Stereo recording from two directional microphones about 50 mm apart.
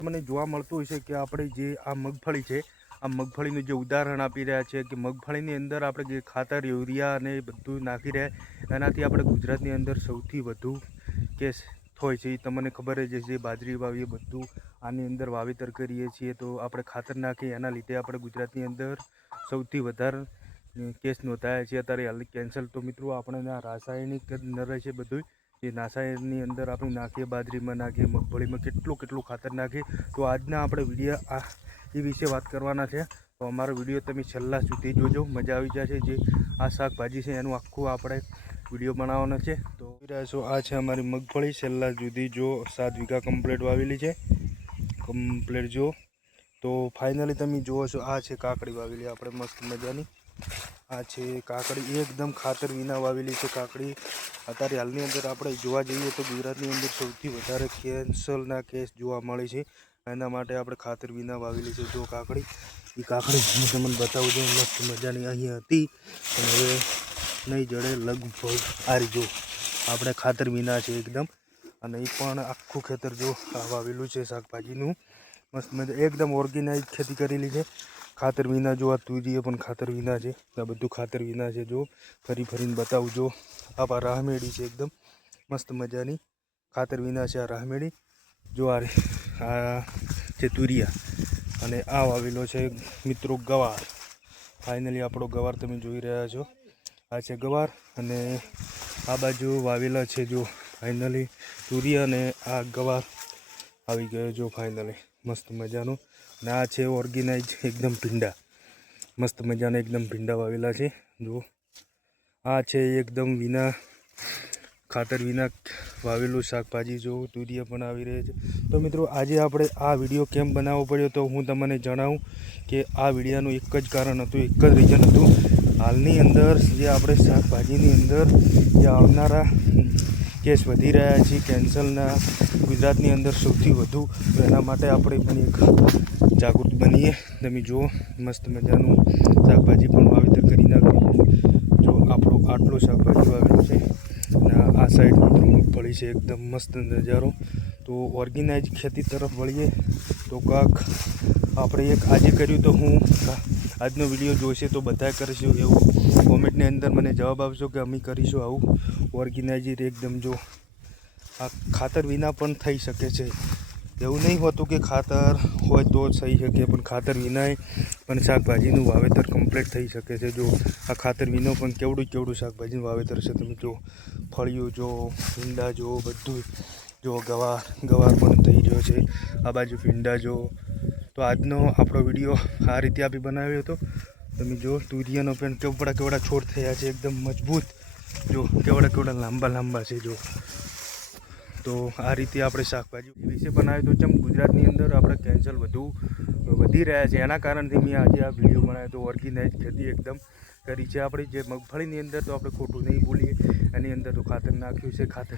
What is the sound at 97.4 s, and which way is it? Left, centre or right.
Speech, right.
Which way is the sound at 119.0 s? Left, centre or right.
Right.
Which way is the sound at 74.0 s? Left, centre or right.
Right.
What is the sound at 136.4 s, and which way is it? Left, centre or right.
Speech, centre.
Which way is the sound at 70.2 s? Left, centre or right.
Right.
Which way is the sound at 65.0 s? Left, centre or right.
Centre.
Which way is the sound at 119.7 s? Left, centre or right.
Right.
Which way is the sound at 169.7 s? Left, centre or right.
Right.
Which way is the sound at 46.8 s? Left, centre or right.
Left.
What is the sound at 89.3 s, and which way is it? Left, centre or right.
Speech, right.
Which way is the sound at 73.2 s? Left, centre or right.
Centre.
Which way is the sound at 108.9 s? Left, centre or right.
Right.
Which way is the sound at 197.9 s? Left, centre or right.
Right.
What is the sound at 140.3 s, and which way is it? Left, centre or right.
Speech, centre.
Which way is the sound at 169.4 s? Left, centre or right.
Right.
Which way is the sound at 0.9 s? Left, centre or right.
Right.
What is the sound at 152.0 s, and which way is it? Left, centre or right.
Speech, right.